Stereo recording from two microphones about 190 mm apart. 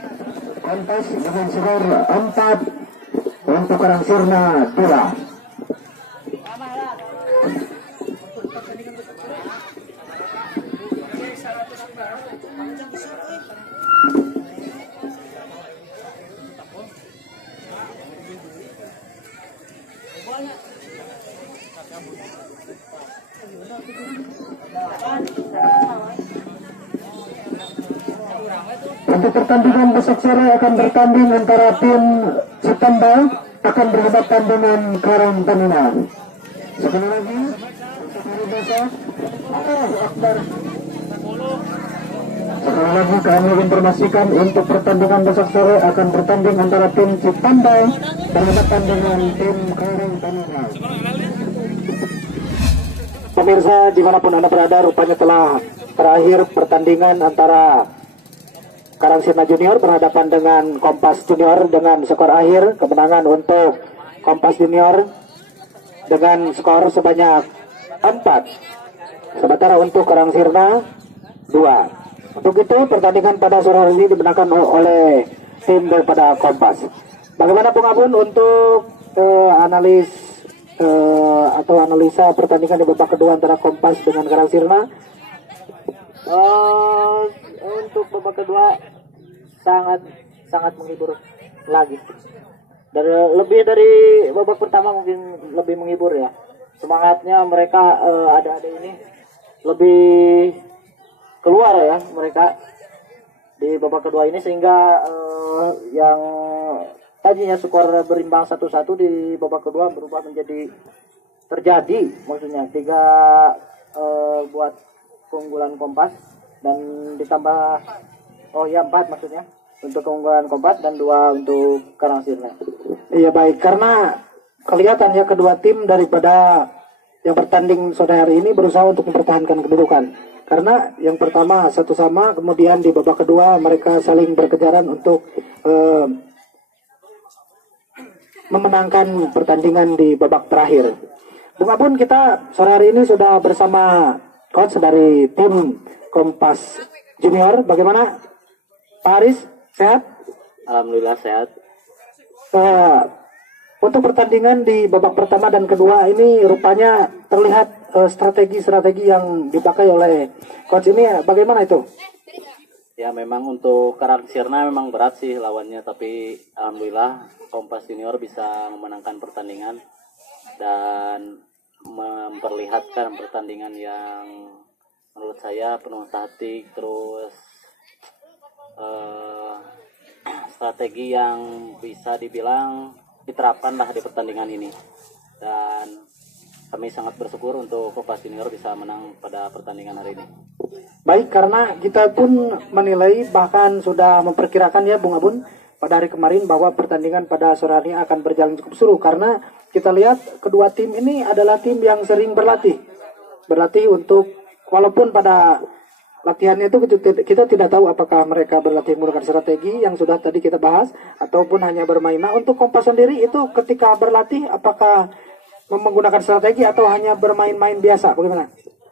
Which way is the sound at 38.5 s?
55° left (ahead or behind).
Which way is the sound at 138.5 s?
40° right (ahead or behind).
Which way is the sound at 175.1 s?
35° right (ahead or behind).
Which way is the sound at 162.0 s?
30° left (ahead or behind).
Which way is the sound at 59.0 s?
35° right (ahead or behind).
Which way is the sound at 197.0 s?
40° right (ahead or behind).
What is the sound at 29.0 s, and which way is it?
Speech, 55° left (ahead or behind).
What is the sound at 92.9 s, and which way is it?
Speech, 35° right (ahead or behind).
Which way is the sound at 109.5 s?
35° right (ahead or behind).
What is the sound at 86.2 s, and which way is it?
Speech, 35° right (ahead or behind).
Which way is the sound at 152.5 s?
40° right (ahead or behind).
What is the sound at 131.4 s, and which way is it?
A man's voice, 40° right (ahead or behind).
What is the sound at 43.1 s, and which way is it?
Speech, 50° left (ahead or behind).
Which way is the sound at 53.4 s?
40° right (ahead or behind).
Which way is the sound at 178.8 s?
35° right (ahead or behind).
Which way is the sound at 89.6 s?
35° right (ahead or behind).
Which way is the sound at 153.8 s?
40° right (ahead or behind).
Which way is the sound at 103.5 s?
35° right (ahead or behind).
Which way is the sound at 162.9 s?
35° right (ahead or behind).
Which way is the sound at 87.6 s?
35° right (ahead or behind).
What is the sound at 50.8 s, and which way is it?
Speech, 35° left (ahead or behind).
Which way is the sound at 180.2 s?
35° right (ahead or behind).